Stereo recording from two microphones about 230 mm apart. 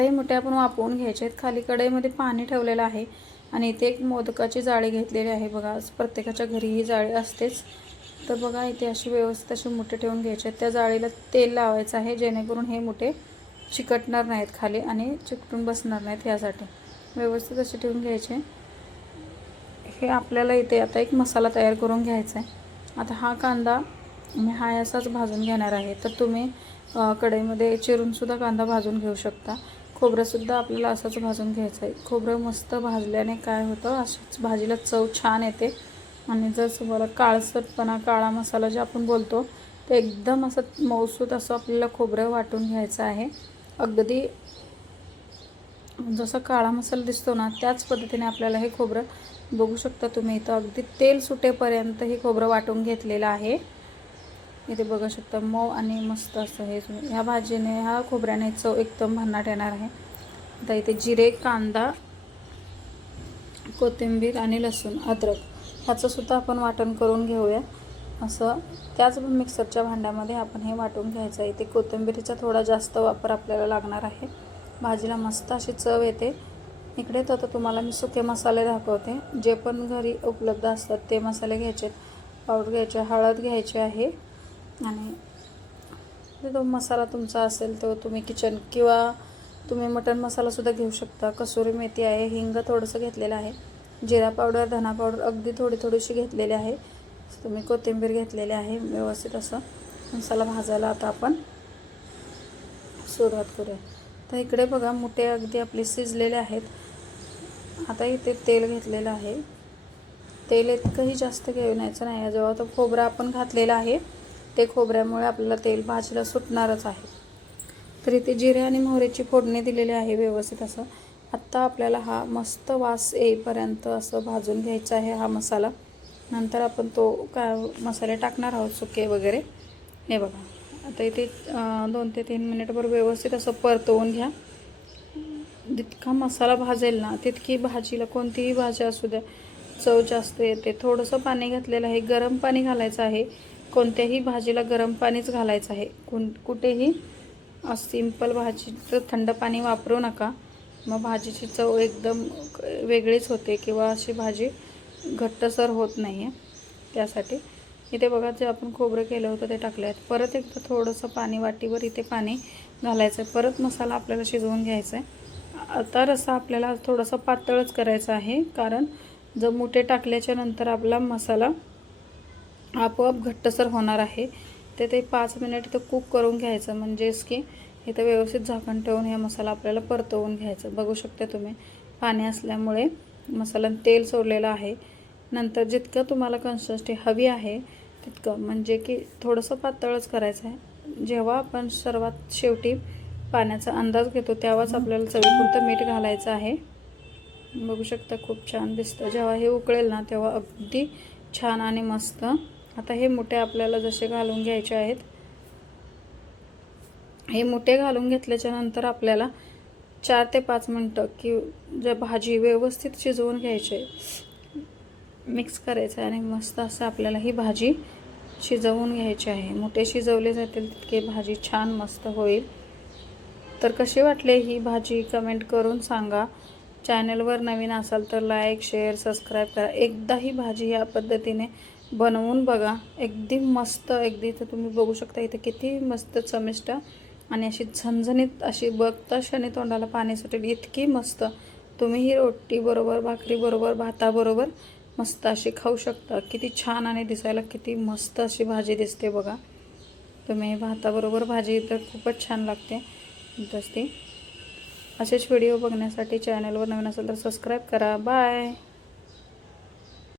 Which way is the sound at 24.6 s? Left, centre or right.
Centre.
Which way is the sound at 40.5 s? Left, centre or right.
Centre.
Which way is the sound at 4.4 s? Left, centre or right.
Centre.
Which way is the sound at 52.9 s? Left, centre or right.
Centre.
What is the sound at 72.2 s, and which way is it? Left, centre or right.
A woman's voice, centre.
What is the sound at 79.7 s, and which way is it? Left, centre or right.
A woman's voice, centre.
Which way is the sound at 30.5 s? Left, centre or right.
Centre.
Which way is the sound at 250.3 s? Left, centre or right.
Centre.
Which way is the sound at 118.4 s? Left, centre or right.
Centre.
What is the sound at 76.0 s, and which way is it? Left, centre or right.
A woman's voice, centre.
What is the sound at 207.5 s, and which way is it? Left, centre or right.
A woman's voice, centre.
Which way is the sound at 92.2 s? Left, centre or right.
Centre.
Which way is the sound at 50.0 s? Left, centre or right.
Centre.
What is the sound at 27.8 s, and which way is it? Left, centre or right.
Speech, centre.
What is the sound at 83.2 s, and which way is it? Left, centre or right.
A woman's voice, centre.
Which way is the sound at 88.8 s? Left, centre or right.
Centre.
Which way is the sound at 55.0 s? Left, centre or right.
Centre.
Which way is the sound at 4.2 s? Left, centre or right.
Centre.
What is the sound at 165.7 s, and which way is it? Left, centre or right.
A woman's voice, centre.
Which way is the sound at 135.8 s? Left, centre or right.
Centre.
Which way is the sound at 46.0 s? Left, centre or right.
Centre.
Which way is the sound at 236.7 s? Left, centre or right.
Centre.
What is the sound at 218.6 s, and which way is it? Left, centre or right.
A woman's voice, centre.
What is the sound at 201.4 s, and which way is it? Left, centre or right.
A woman's voice, centre.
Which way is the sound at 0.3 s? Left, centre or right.
Centre.